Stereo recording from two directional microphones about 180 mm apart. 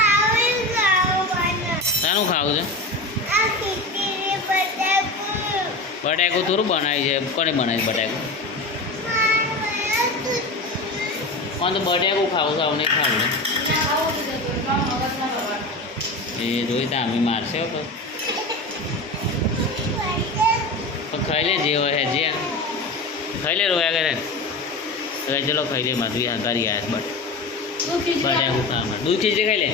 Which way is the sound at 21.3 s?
35° left (ahead or behind).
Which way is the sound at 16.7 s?
35° left (ahead or behind).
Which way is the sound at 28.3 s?
30° left (ahead or behind).